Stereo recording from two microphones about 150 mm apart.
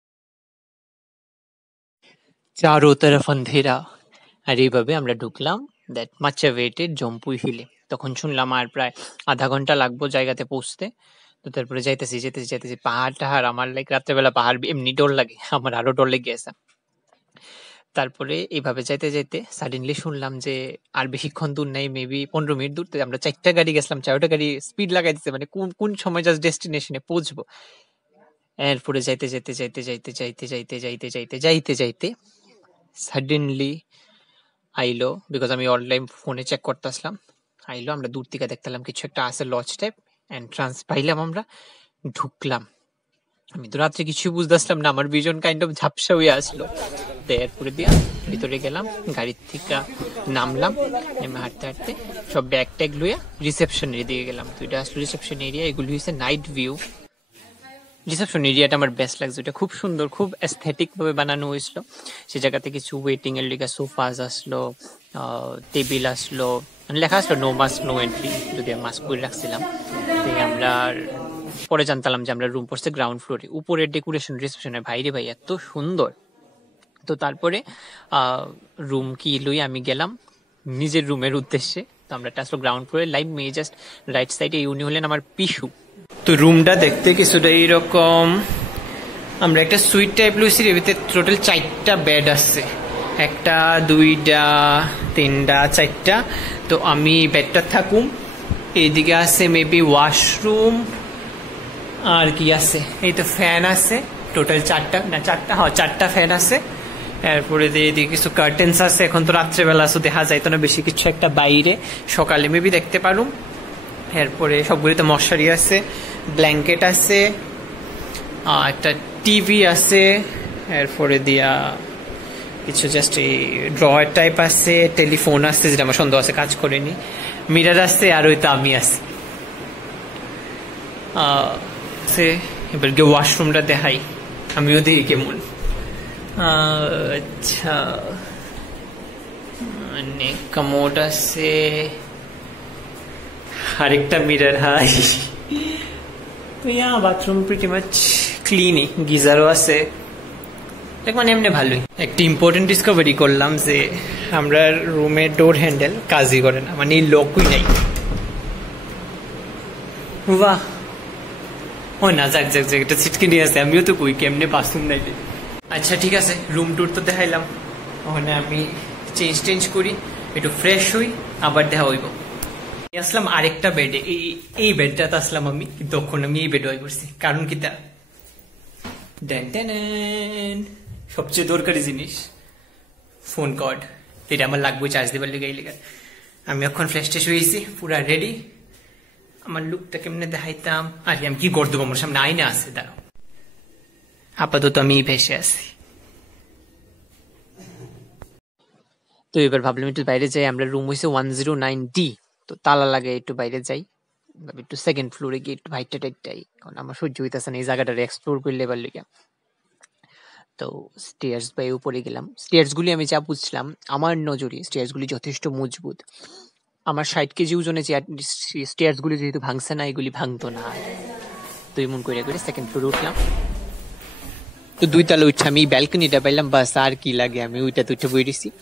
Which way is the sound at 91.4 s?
10° left (ahead or behind).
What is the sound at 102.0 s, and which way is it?
Speech, 40° left (ahead or behind).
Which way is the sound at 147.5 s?
15° left (ahead or behind).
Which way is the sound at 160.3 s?
20° left (ahead or behind).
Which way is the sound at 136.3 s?
20° left (ahead or behind).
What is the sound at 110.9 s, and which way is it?
Speech, 35° left (ahead or behind).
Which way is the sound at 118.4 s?
Centre (ahead or behind).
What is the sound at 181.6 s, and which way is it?
Speech, 15° right (ahead or behind).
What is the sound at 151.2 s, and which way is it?
A man's voice, 10° left (ahead or behind).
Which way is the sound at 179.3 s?
45° right (ahead or behind).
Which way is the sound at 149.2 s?
15° left (ahead or behind).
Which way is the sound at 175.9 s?
Centre (ahead or behind).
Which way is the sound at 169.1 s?
Centre (ahead or behind).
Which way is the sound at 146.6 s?
40° left (ahead or behind).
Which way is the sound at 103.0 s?
10° left (ahead or behind).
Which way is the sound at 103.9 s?
15° left (ahead or behind).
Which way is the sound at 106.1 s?
20° left (ahead or behind).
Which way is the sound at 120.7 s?
25° left (ahead or behind).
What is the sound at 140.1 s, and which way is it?
Speech, 10° right (ahead or behind).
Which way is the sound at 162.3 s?
Centre (ahead or behind).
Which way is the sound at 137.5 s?
20° left (ahead or behind).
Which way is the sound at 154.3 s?
Centre (ahead or behind).